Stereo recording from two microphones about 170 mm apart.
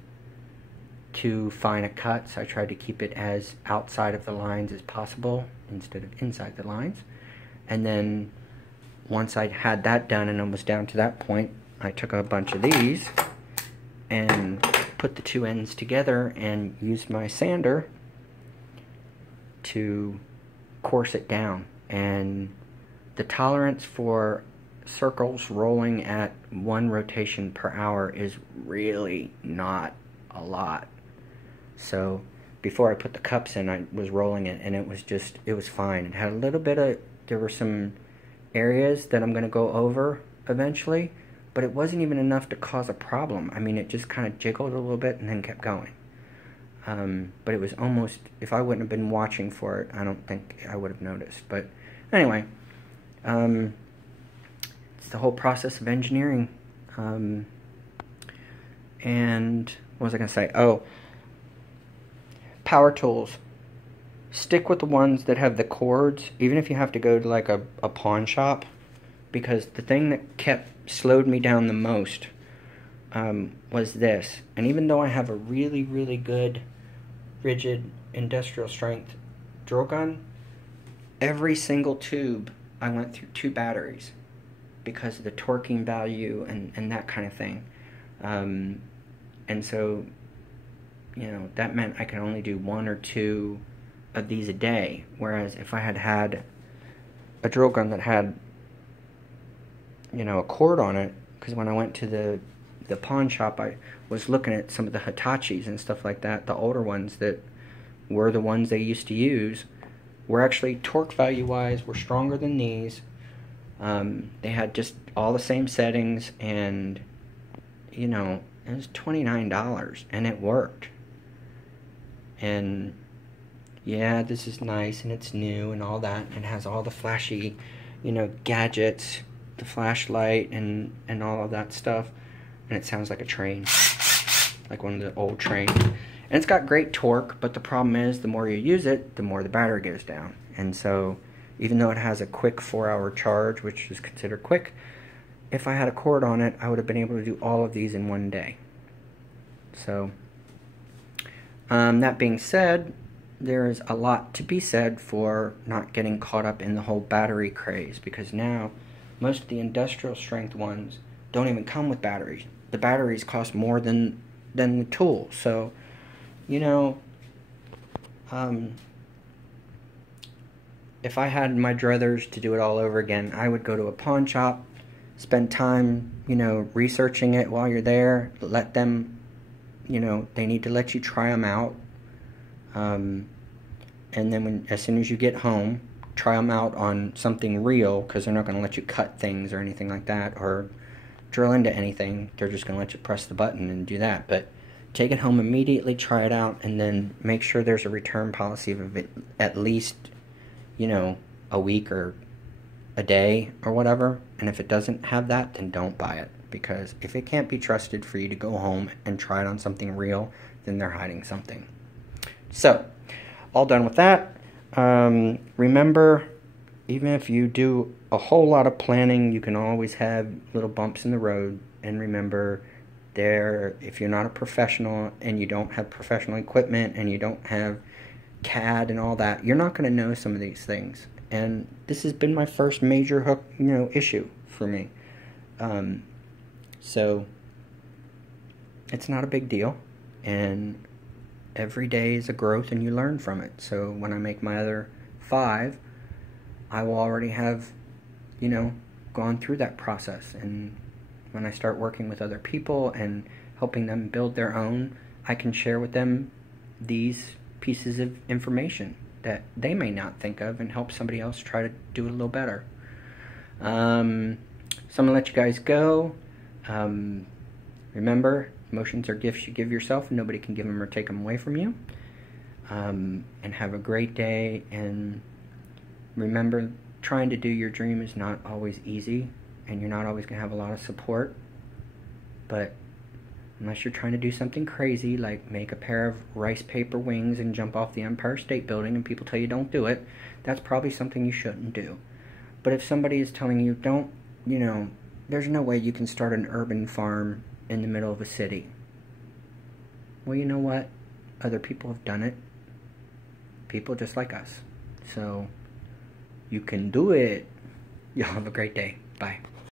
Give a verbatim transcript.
too fine a cut, so I tried to keep it as outside of the lines as possible instead of inside the lines. And then once I had that done and I was down to that point, I took a bunch of these and put the two ends together and used my sander to coarse it down. And the tolerance for circles rolling at one rotation per hour is really not a lot. So before I put the cups in, I was rolling it and it was just, it was fine. It had a little bit of, there were some areas that I'm going to go over eventually, but it wasn't even enough to cause a problem. I mean, it just kind of jiggled a little bit and then kept going. Um, but it was almost, if I wouldn't have been watching for it, I don't think I would have noticed. But anyway, um, it's the whole process of engineering. Um, and what was I going to say? Oh, power tools. Stick with the ones that have the cords, even if you have to go to like a, a pawn shop, because the thing that kept slowed me down the most um, was this. And even though I have a really, really good rigid industrial strength drill gun, every single tube I went through two batteries because of the torquing value and, and that kind of thing. Um, and so, you know, that meant I could only do one or two of these a day, whereas if I had had a drill gun that had, you know, a cord on it, because when I went to the the pawn shop, I was looking at some of the Hitachis and stuff like that, the older ones that were the ones they used to use, were actually torque value wise were stronger than these. Um, they had just all the same settings, and you know, it was twenty-nine dollars and it worked. And yeah, this is nice and it's new and all that, and it has all the flashy, you know, gadgets, the flashlight and and all of that stuff, and it sounds like a train, like one of the old trains. And it's got great torque, but the problem is the more you use it, the more the battery goes down. And so even though it has a quick four hour charge, which is considered quick, if I had a cord on it, I would have been able to do all of these in one day. So um, that being said, there is a lot to be said for not getting caught up in the whole battery craze, because now most of the industrial strength ones don't even come with batteries. The batteries cost more than than the tool. So, you know, um, if I had my druthers to do it all over again, I would go to a pawn shop, spend time, you know, researching it while you're there, let them, you know, they need to let you try them out, um, and then when, as soon as you get home, try them out on something real, because they're not going to let you cut things or anything like that, or drill into anything. They're just going to let you press the button and do that. But take it home immediately, try it out, and then make sure there's a return policy of it at least, you know, a week or a day or whatever. And if it doesn't have that, then don't buy it, because if it can't be trusted for you to go home and try it on something real, then they're hiding something. So, all done with that. Um, remember, even if you do a whole lot of planning, you can always have little bumps in the road. And remember, there, if you're not a professional and you don't have professional equipment and you don't have C A D and all that, you're not going to know some of these things. And this has been my first major hook, you know, issue for me. Um, so it's not a big deal, and every day is a growth and you learn from it. So when I make my other five, I will already have, you know, gone through that process. And when I start working with other people and helping them build their own, I can share with them these pieces of information that they may not think of and help somebody else try to do it a little better. Um, so I'm going to let you guys go. Um, remember, emotions are gifts you give yourself, and nobody can give them or take them away from you. Um, and have a great day. And remember, trying to do your dream is not always easy, and you're not always going to have a lot of support. But unless you're trying to do something crazy, like make a pair of rice paper wings and jump off the Empire State Building, and people tell you don't do it, that's probably something you shouldn't do. But if somebody is telling you, don't, you know, there's no way you can start an urban farm in the middle of a city. Well, you know what? Other people have done it. People just like us. So, you can do it. Y'all have a great day. Bye.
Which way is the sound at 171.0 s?
Centre (ahead or behind).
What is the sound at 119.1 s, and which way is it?
Speech, centre (ahead or behind).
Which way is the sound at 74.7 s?
10° left (ahead or behind).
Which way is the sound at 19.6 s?
10° right (ahead or behind).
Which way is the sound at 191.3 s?
20° right (ahead or behind).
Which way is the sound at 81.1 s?
Centre (ahead or behind).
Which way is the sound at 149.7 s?
10° right (ahead or behind).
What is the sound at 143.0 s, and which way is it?
Speech, 15° right (ahead or behind).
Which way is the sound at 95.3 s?
10° right (ahead or behind).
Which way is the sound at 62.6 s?
5° right (ahead or behind).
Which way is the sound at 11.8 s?
Centre (ahead or behind).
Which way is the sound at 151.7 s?
10° right (ahead or behind).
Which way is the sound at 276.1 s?
10° right (ahead or behind).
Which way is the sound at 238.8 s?
15° right (ahead or behind).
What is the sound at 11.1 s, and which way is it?
Speech, 25° left (ahead or behind).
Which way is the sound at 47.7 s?
10° right (ahead or behind).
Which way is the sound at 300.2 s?
15° right (ahead or behind).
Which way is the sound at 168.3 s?
Centre (ahead or behind).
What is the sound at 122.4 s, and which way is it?
Speech, centre (ahead or behind).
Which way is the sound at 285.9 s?
10° right (ahead or behind).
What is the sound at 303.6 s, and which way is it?
Speech, 15° right (ahead or behind).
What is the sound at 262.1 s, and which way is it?
Speech, 5° right (ahead or behind).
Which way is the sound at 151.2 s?
10° right (ahead or behind).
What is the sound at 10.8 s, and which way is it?
Speech, 15° left (ahead or behind).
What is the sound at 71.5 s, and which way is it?
Speech, 5° right (ahead or behind).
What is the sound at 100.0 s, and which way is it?
Speech, 5° right (ahead or behind).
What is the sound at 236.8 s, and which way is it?
Speech, 35° right (ahead or behind).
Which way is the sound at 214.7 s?
5° right (ahead or behind).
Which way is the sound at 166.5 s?
5° right (ahead or behind).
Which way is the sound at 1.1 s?
15° right (ahead or behind).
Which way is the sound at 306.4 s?
15° right (ahead or behind).